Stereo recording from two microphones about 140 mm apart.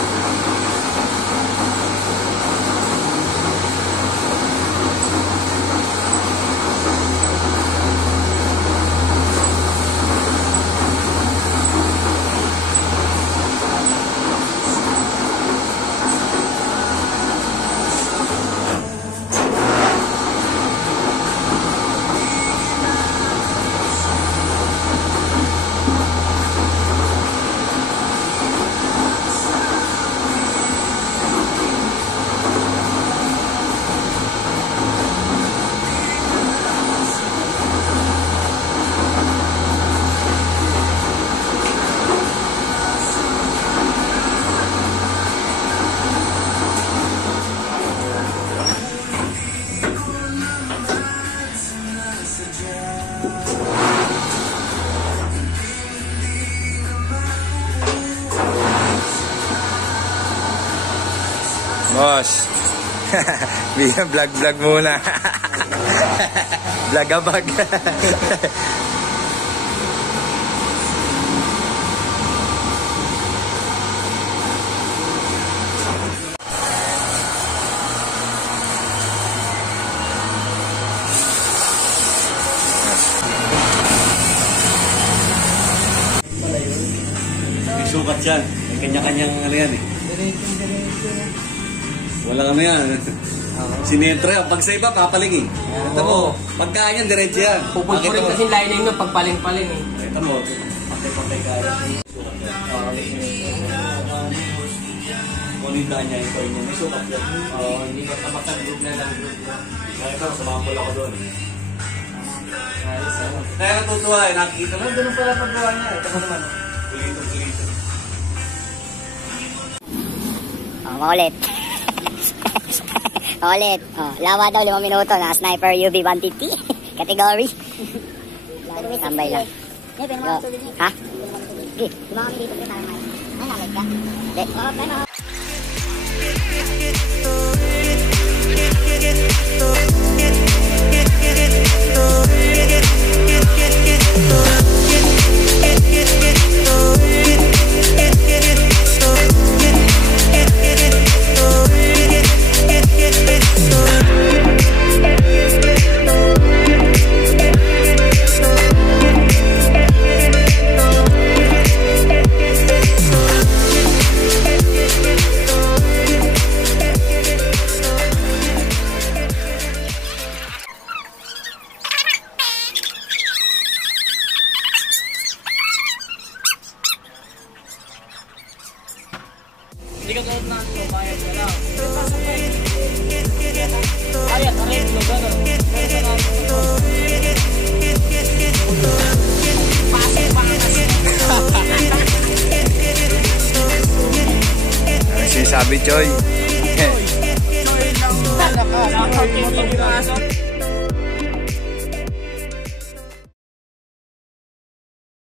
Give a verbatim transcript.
Boss. Vlog vlog muna. Vlogabag. Sukat yan. May kanya-kanyang ano yan eh. Walang ano yan. Sinetra. Pag sa iba, papaling eh. Ito mo, pagkaan yan, diretso yan. Pupulpurin kasi lining ng pagpaling-paling eh. Ito mo, patay-patay kaya. Kunindahan niya yung coin niya. May sukat yan. Oo, hindi ka tamatag group na lang group na. Kaya ito, sumambol ako doon. Kaya natutuwa eh, nakikita mo. Ganun pala paggawa niya. Ito mo naman. Ulito-ulito. Oh, maulit. Maulit. Oh, lawa daw, limang minuto na Sniper U V one fifty. Category. Tambay lang. Yo. Ha? Sige. Limang dito rin naman. Ay, nalit ka? Hindi. Oo, hindi ka tulad na ito, bayad ka lang. Bayad, aray, ito, gano'n. Pasok pa nga kasi. Sinasabi, Choy. Choy lang. Choy lang.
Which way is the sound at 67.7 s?
20° right (ahead or behind).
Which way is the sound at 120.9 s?
10° right (ahead or behind).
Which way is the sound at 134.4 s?
Centre (ahead or behind).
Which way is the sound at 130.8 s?
15° right (ahead or behind).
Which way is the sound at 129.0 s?
20° right (ahead or behind).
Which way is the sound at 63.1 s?
20° right (ahead or behind).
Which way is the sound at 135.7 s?
Centre (ahead or behind).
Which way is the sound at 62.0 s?
30° right (ahead or behind).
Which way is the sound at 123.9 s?
30° right (ahead or behind).